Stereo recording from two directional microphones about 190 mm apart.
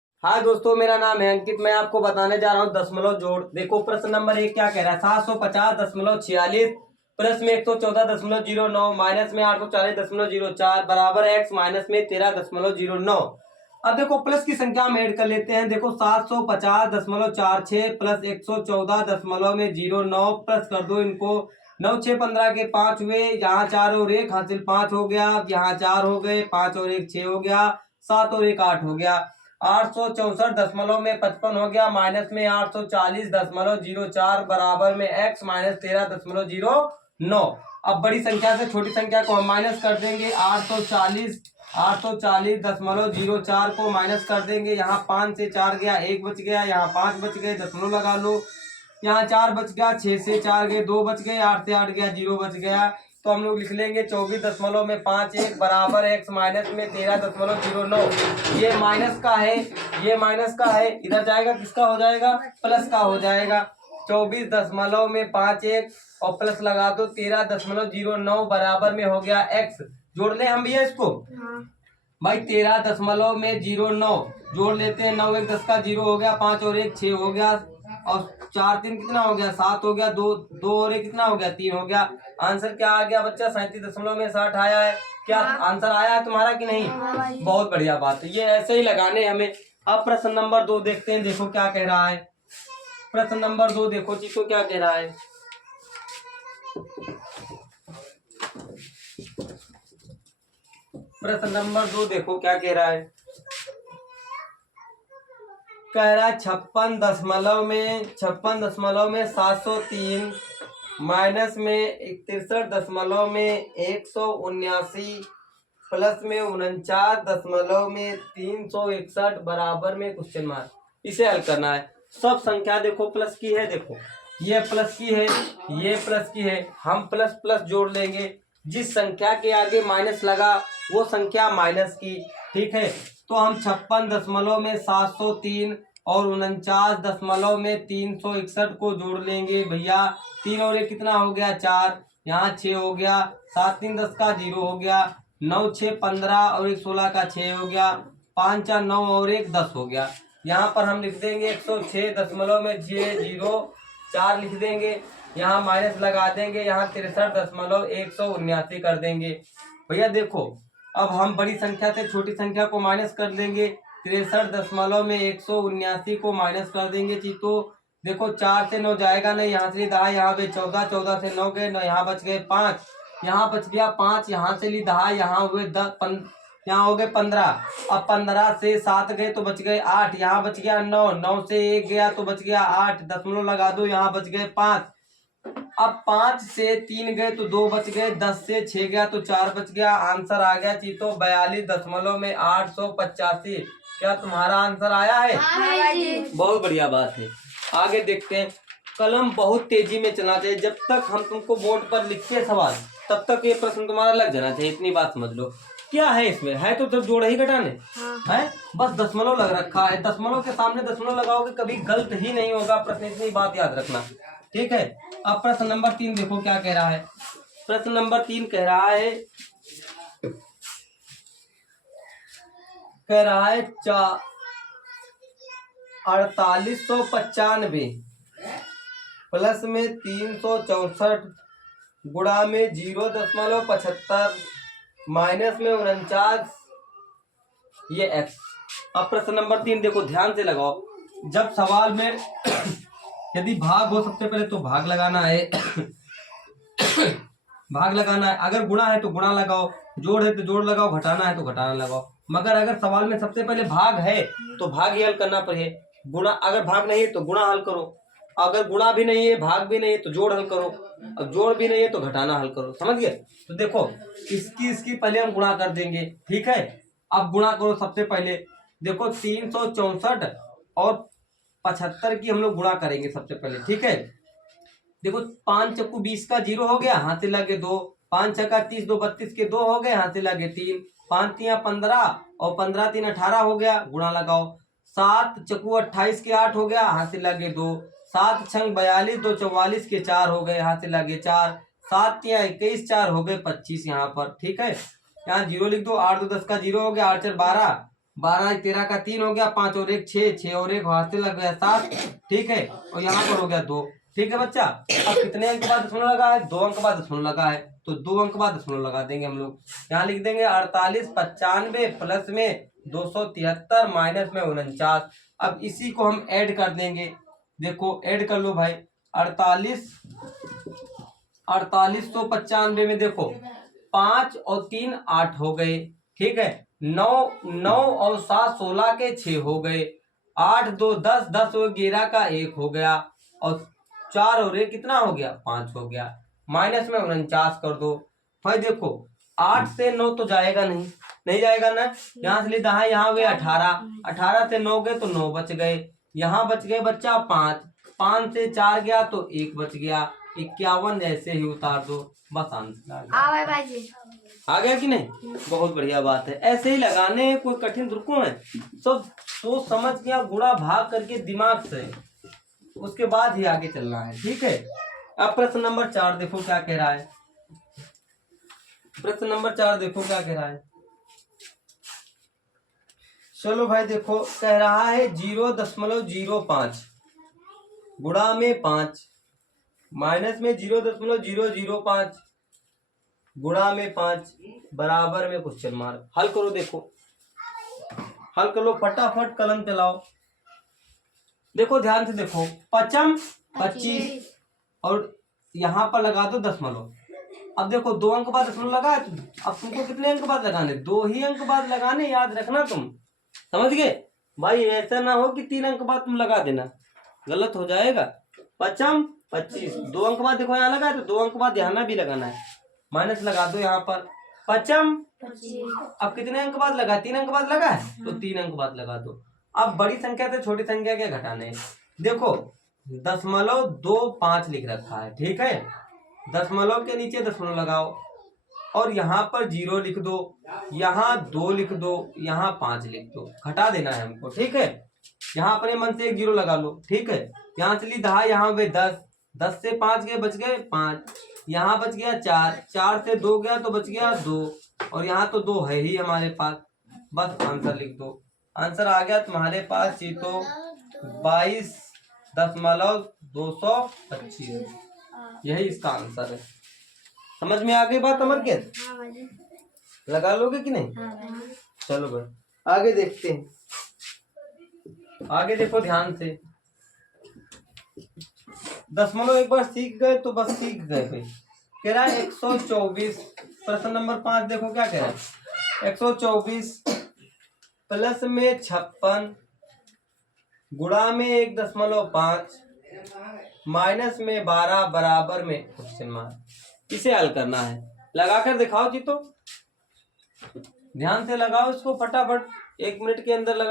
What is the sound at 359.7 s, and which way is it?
Speech, 10° left (ahead or behind).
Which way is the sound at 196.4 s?
30° left (ahead or behind).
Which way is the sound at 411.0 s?
30° left (ahead or behind).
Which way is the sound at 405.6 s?
25° left (ahead or behind).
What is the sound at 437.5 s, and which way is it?
Speech, 15° left (ahead or behind).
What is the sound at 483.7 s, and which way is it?
Speech, 10° left (ahead or behind).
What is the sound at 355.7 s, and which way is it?
Speech, 40° left (ahead or behind).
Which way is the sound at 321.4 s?
20° left (ahead or behind).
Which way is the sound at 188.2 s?
20° left (ahead or behind).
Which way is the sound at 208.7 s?
15° left (ahead or behind).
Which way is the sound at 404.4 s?
10° left (ahead or behind).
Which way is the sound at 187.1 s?
15° left (ahead or behind).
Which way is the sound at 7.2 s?
20° left (ahead or behind).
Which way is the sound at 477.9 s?
15° left (ahead or behind).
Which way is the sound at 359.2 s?
10° right (ahead or behind).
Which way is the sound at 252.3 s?
25° left (ahead or behind).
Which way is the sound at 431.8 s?
15° left (ahead or behind).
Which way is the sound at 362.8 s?
15° left (ahead or behind).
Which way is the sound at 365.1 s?
20° left (ahead or behind).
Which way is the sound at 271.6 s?
15° left (ahead or behind).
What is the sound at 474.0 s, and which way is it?
Speech, 15° left (ahead or behind).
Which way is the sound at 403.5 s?
30° left (ahead or behind).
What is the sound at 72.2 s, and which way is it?
A man's voice, 20° left (ahead or behind).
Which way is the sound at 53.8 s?
15° left (ahead or behind).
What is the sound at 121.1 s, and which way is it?
Speech, 30° left (ahead or behind).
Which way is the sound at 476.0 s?
15° left (ahead or behind).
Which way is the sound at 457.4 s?
40° left (ahead or behind).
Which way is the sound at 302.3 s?
20° left (ahead or behind).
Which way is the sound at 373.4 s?
20° left (ahead or behind).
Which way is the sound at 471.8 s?
15° left (ahead or behind).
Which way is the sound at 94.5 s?
30° left (ahead or behind).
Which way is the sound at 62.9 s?
15° left (ahead or behind).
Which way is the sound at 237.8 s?
15° left (ahead or behind).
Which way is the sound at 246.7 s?
25° left (ahead or behind).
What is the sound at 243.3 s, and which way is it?
A man's voice, 25° left (ahead or behind).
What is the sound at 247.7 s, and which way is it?
A man's voice, 20° left (ahead or behind).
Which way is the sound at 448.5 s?
15° left (ahead or behind).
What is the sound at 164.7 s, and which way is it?
Speech, 20° left (ahead or behind).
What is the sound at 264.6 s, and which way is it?
Speech, 15° left (ahead or behind).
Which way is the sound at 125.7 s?
10° left (ahead or behind).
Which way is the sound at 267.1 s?
25° left (ahead or behind).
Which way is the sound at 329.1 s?
10° left (ahead or behind).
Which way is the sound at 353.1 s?
10° right (ahead or behind).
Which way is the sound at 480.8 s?
15° left (ahead or behind).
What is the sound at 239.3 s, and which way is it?
Speech, 40° left (ahead or behind).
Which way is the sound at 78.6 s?
20° left (ahead or behind).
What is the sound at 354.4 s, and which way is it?
Speech, 30° left (ahead or behind).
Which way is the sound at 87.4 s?
10° left (ahead or behind).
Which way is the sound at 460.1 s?
20° left (ahead or behind).